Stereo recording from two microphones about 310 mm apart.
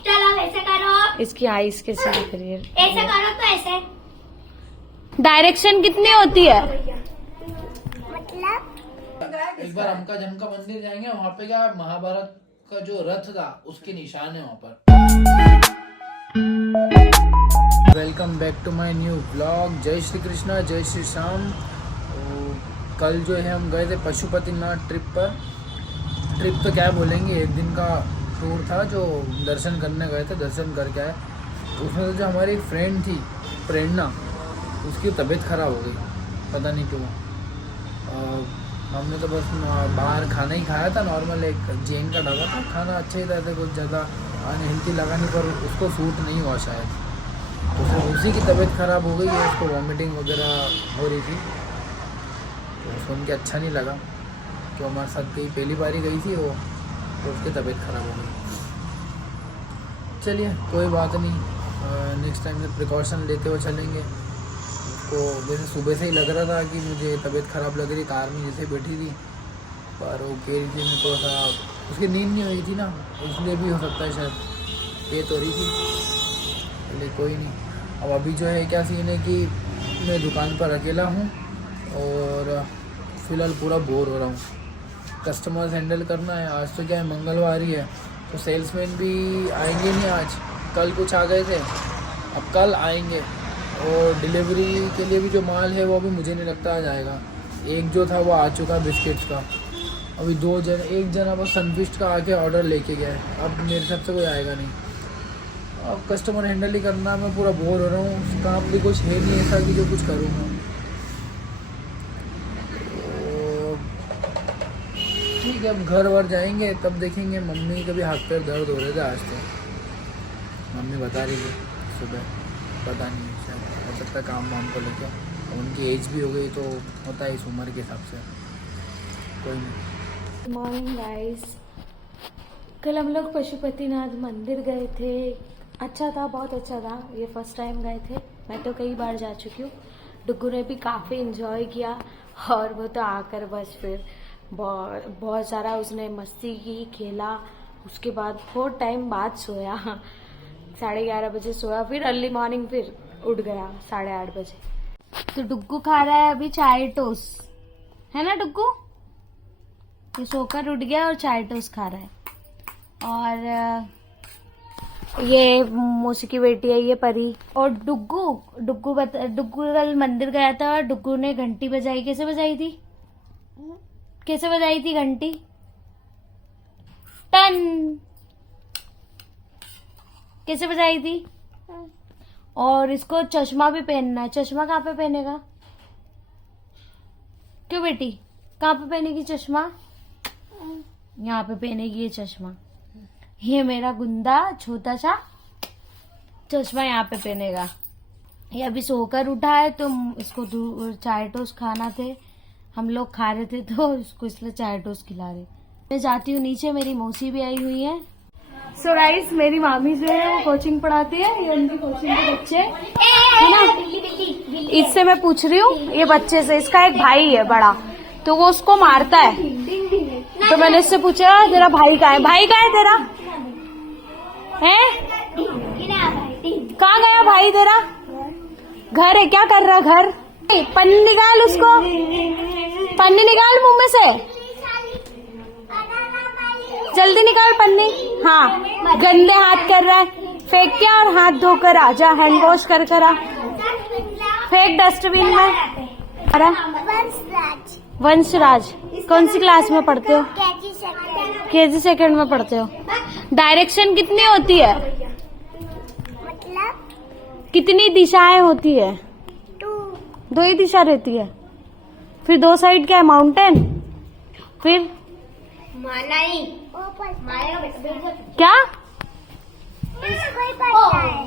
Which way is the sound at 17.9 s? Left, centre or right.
Centre.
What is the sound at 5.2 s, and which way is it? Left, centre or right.
A child's voice, centre.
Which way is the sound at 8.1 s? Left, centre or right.
Centre.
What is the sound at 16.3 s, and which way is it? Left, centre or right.
A child's voice, centre.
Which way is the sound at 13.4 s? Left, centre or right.
Centre.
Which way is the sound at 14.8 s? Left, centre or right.
Centre.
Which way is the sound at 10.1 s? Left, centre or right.
Centre.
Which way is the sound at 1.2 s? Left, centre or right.
Centre.